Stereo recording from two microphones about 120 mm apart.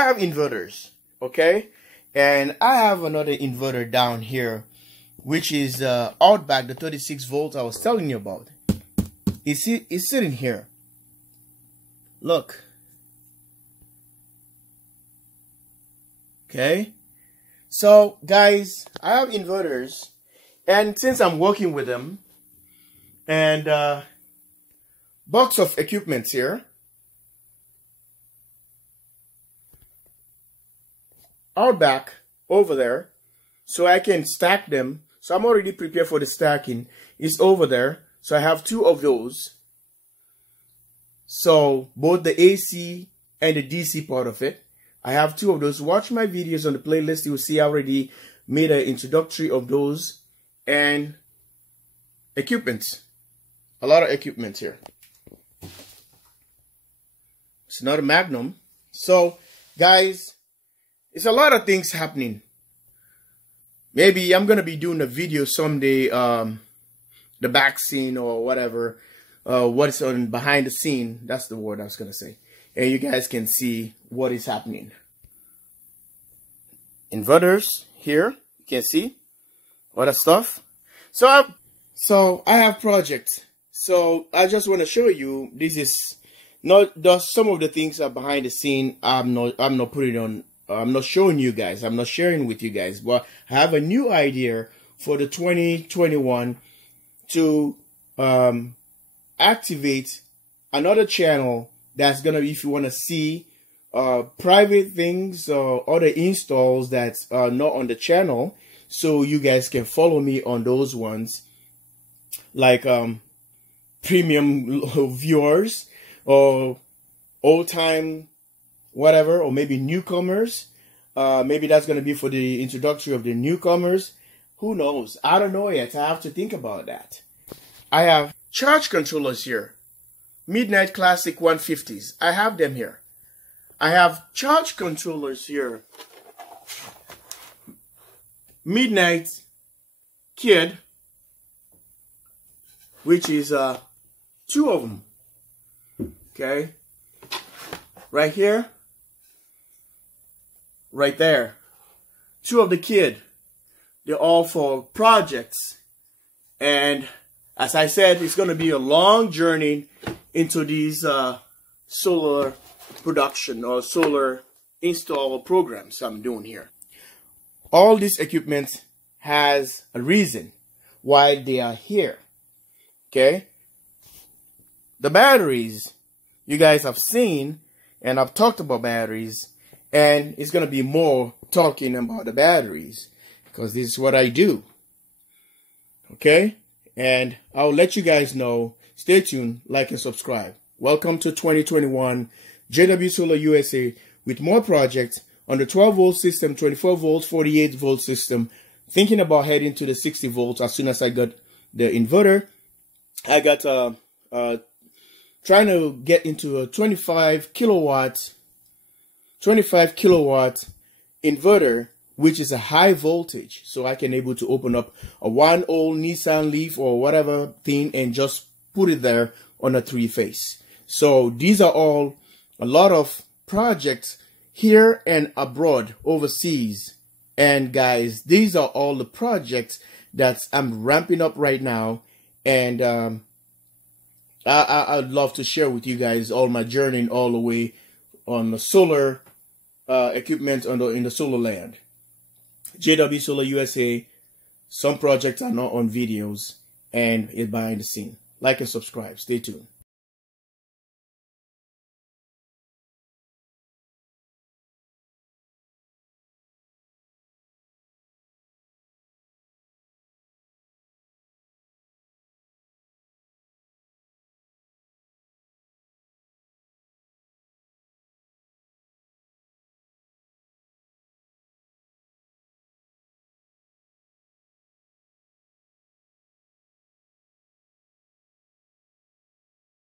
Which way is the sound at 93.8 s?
90° left.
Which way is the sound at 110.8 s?
55° left (ahead or behind).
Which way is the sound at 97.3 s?
80° left.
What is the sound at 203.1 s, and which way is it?
Speech, 55° left (ahead or behind).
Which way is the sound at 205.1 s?
85° left.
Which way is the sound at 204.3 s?
70° left (ahead or behind).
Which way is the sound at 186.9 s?
75° left (ahead or behind).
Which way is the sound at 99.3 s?
85° left.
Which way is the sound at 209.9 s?
50° left (ahead or behind).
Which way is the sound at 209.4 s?
50° left (ahead or behind).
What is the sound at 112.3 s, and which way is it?
Speech, 90° left.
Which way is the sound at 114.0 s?
65° left (ahead or behind).